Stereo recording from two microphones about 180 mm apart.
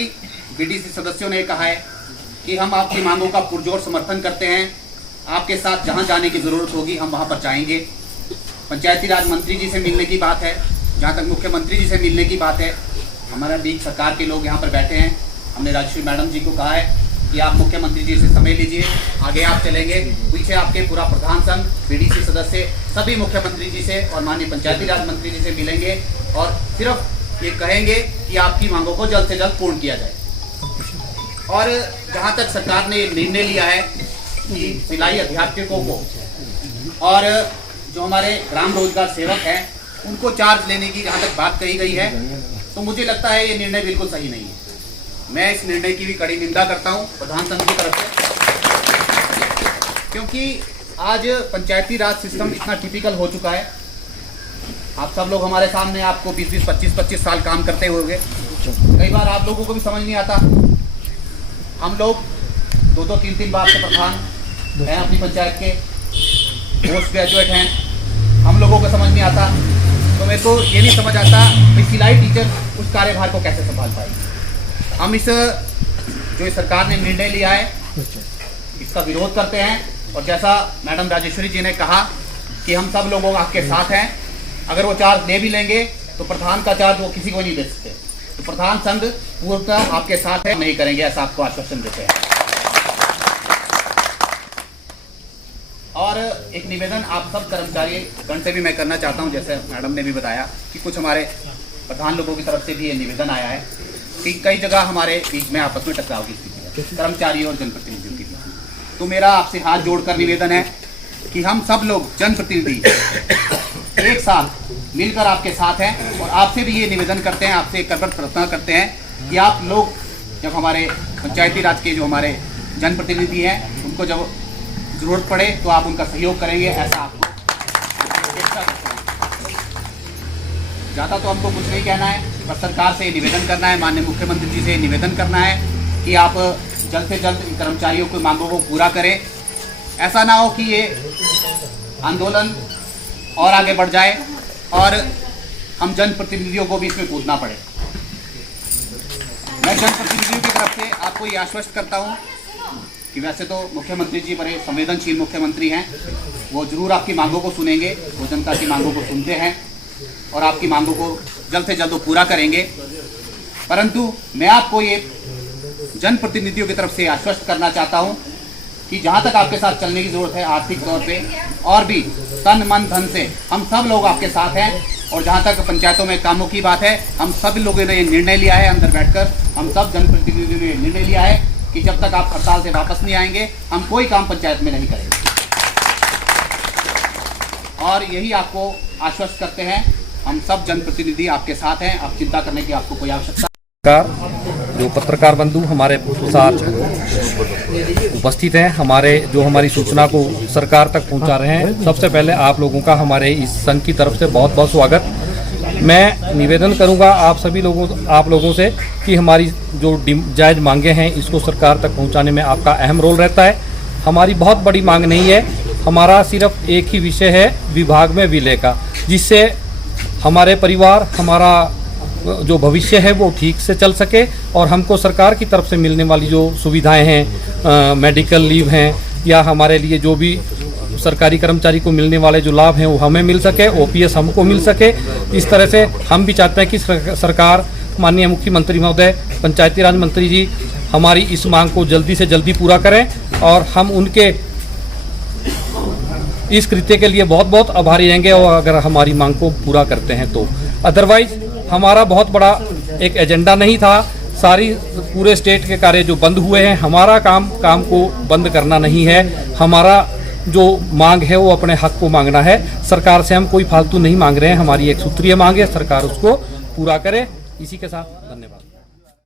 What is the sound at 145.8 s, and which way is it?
Speech, centre (ahead or behind).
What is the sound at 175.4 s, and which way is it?
Speech, centre (ahead or behind).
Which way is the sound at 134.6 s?
Centre (ahead or behind).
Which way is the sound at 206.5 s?
Centre (ahead or behind).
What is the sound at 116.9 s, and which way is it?
Speech, centre (ahead or behind).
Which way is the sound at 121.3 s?
Centre (ahead or behind).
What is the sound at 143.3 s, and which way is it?
Speech, centre (ahead or behind).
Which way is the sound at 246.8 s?
5° left (ahead or behind).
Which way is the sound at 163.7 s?
Centre (ahead or behind).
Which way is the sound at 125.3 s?
Centre (ahead or behind).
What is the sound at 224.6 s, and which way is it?
Speech, 5° left (ahead or behind).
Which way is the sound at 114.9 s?
Centre (ahead or behind).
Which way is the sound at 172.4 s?
Centre (ahead or behind).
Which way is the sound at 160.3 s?
5° left (ahead or behind).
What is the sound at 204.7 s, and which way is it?
A man's voice, 20° right (ahead or behind).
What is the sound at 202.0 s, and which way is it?
Speech, centre (ahead or behind).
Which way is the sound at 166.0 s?
Centre (ahead or behind).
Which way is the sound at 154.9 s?
Centre (ahead or behind).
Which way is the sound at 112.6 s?
60° left (ahead or behind).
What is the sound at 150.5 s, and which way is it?
Speech, centre (ahead or behind).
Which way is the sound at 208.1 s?
Centre (ahead or behind).